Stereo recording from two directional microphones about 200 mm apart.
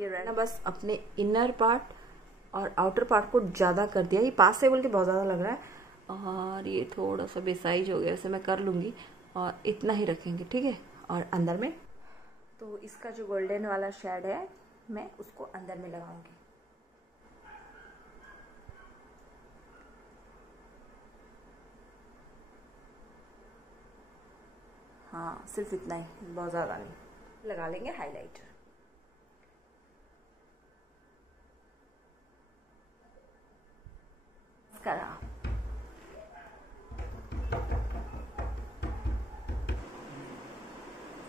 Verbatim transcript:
ये रहना बस अपने इनर पार्ट और आउटर पार्ट को ज़्यादा कर दिया। ये पास से बोल के बहुत ज़्यादा लग रहा है और ये थोड़ा सा बेसाइज हो गया, वैसे मैं कर लूँगी और इतना ही रखेंगे, ठीक है। और अंदर में तो इसका जो गोल्डन वाला शेड है मैं उसको अंदर में लगाऊंगी। हाँ सिर्फ इतना ही, बहुत ज़्यादा नहीं। लगा लेंगे हाइलाइटर। मस्कारा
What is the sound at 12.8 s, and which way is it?
A woman's voice, 10° right (ahead or behind).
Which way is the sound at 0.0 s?
15° right (ahead or behind).